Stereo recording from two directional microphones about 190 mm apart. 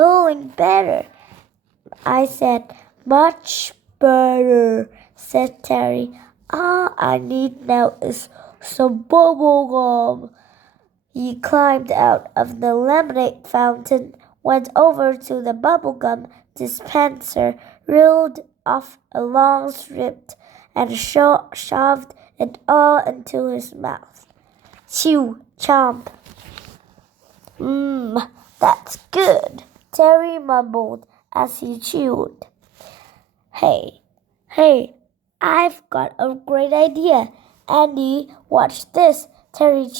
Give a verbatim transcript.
Doing better, I said. Much better, said Terry. All I need now is some bubble gum. He climbed out of the lemonade fountain, went over to the bubblegum dispenser, reeled off a long strip, and sho- shoved it all into his mouth. Chew, chomp. Mmm, that's good, Terry mumbled as he chewed. Hey, hey, I've got a great idea. Andy, watch this. Terry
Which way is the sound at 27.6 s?
20° right (ahead or behind).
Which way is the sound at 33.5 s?
25° right (ahead or behind).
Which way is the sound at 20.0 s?
15° right (ahead or behind).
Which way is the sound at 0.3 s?
10° right (ahead or behind).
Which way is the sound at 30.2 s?
15° right (ahead or behind).